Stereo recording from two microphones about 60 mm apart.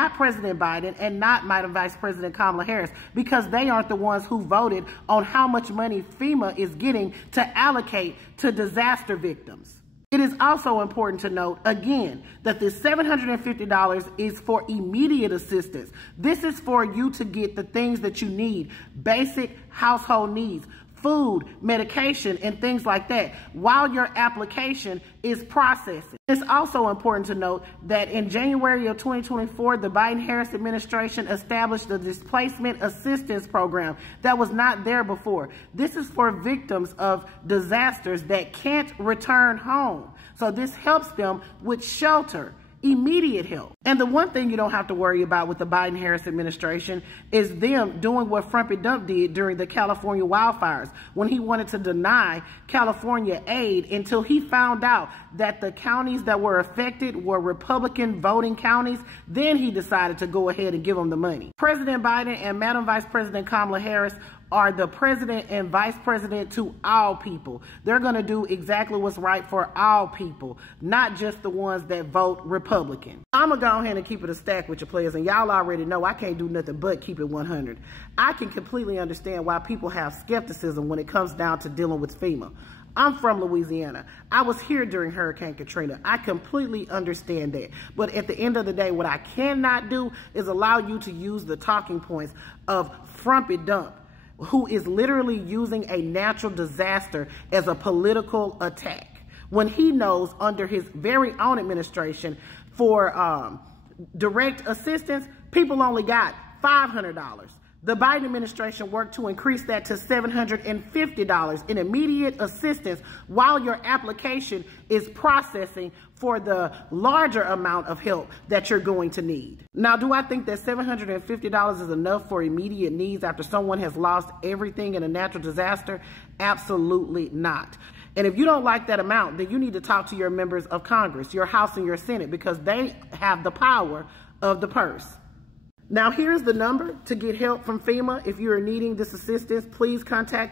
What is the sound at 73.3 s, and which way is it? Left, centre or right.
A woman's voice, right.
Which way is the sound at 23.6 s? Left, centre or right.
Right.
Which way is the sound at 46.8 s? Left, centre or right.
Right.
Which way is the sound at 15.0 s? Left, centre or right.
Right.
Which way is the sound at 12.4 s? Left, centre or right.
Right.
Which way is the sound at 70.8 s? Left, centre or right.
Right.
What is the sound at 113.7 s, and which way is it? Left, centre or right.
Speech, right.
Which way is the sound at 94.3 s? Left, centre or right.
Right.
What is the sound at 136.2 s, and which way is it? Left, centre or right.
Speech, right.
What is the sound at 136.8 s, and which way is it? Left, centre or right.
A man's voice, right.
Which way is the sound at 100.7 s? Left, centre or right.
Right.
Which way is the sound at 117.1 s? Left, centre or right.
Right.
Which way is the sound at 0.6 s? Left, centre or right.
Right.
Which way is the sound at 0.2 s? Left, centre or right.
Right.